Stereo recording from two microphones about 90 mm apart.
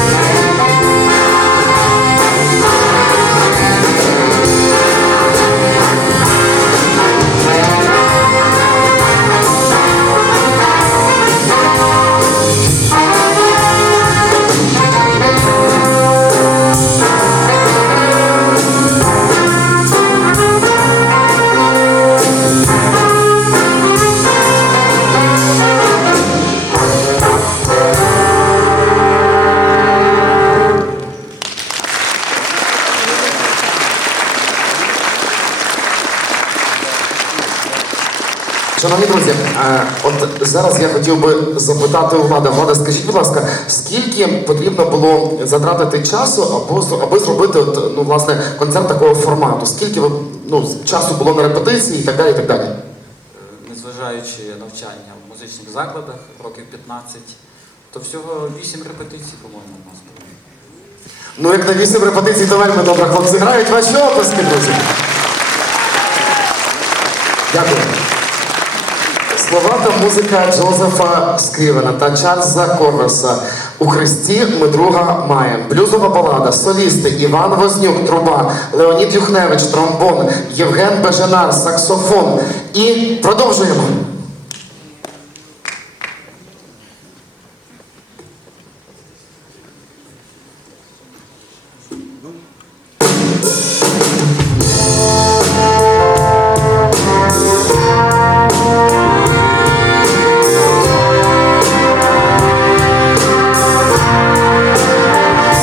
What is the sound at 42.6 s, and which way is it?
A man's voice, 20° left (ahead or behind).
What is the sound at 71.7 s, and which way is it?
A man's voice, 20° left (ahead or behind).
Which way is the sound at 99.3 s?
40° left (ahead or behind).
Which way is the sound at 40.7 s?
20° left (ahead or behind).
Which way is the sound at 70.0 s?
20° left (ahead or behind).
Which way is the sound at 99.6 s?
20° left (ahead or behind).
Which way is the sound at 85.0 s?
45° left (ahead or behind).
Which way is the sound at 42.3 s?
20° left (ahead or behind).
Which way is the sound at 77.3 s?
20° left (ahead or behind).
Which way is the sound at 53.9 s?
20° left (ahead or behind).